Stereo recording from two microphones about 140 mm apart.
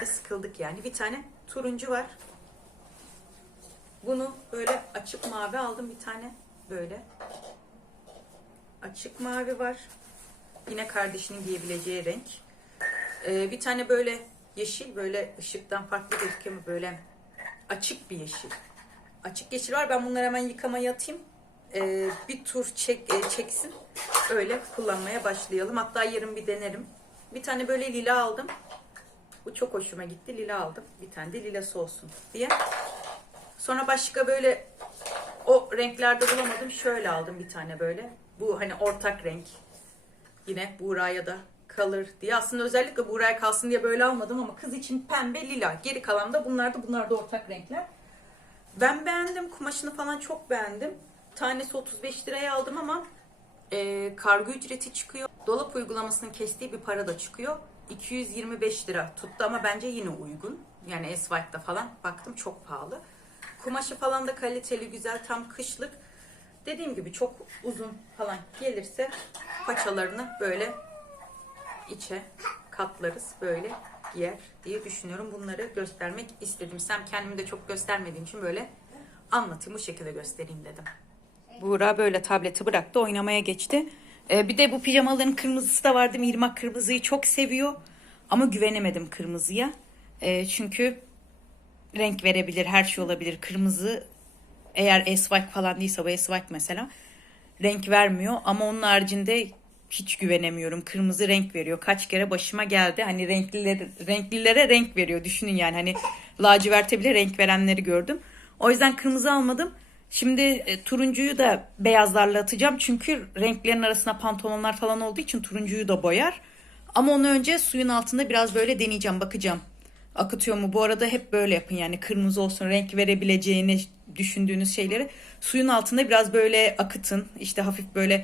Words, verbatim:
sıkıldık yani. Bir tane turuncu var. Bunu böyle açık mavi aldım bir tane. Böyle. Açık mavi var. Yine kardeşinin giyebileceği renk. Ee, bir tane böyle yeşil, böyle ışıktan farklı gözüküyor mu? Böyle açık bir yeşil. Açık yeşil var. Ben bunları hemen yıkamaya atayım. Ee, bir tur çek, e, çeksin. Öyle kullanmaya başlayalım. Hatta yarın bir denerim. Bir tane böyle lila aldım. Bu çok hoşuma gitti. Lila aldım. Bir tane de lilası olsun diye. Sonra başka böyle o renklerde bulamadım. Şöyle aldım bir tane böyle. Bu hani ortak renk. Yine Buğra'ya da kalır diye. Aslında özellikle Buğra'ya kalsın diye böyle almadım ama kız için pembe, lila. Geri kalan da bunlar da bunlar da ortak renkler. Ben beğendim. Kumaşını falan çok beğendim. Tanesi otuz beş liraya aldım ama e, kargo ücreti çıkıyor. Dolap uygulamasının kestiği bir para da çıkıyor. iki yüz yirmi beş lira tuttu ama bence yine uygun. Yani Esvite'da falan baktım çok pahalı. Kumaşı falan da kaliteli, güzel, tam kışlık. Dediğim gibi çok uzun falan gelirse paçalarını böyle içe katlarız, böyle giyer diye düşünüyorum. Bunları göstermek istedim. Sen kendimi de çok göstermediğim için böyle anlatayım, bu şekilde göstereyim dedim. Buğra böyle tableti bıraktı, oynamaya geçti. Ee, bir de bu pijamaların kırmızısı da vardı. Mirmak kırmızıyı çok seviyor. Ama güvenemedim kırmızıya. Ee, çünkü renk verebilir, her şey olabilir. Kırmızı eğer Esvite falan değilse, bu Esvite mesela renk vermiyor. Ama onun haricinde hiç güvenemiyorum. Kırmızı renk veriyor. Kaç kere başıma geldi. Hani renklilere, renklilere renk veriyor. Düşünün yani, hani laciverte bile renk verenleri gördüm. O yüzden kırmızı almadım. Şimdi e, turuncuyu da beyazlarla atacağım. Çünkü renklerin arasına pantolonlar falan olduğu için turuncuyu da boyar. Ama onu önce suyun altında biraz böyle deneyeceğim. Bakacağım. Akıtıyor mu? Bu arada hep böyle yapın. Yani kırmızı olsun, renk verebileceğini düşündüğünüz şeyleri suyun altında biraz böyle akıtın. İşte hafif böyle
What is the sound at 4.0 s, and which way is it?
Speech, centre (ahead or behind).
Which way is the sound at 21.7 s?
Centre (ahead or behind).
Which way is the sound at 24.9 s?
5° right (ahead or behind).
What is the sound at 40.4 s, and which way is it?
A woman's voice, centre (ahead or behind).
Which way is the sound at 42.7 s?
5° left (ahead or behind).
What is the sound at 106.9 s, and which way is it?
Speech, centre (ahead or behind).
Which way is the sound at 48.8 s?
Centre (ahead or behind).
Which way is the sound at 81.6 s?
5° left (ahead or behind).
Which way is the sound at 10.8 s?
10° right (ahead or behind).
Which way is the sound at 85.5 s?
10° left (ahead or behind).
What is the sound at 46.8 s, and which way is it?
Speech, 35° right (ahead or behind).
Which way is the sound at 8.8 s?
5° right (ahead or behind).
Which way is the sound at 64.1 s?
5° right (ahead or behind).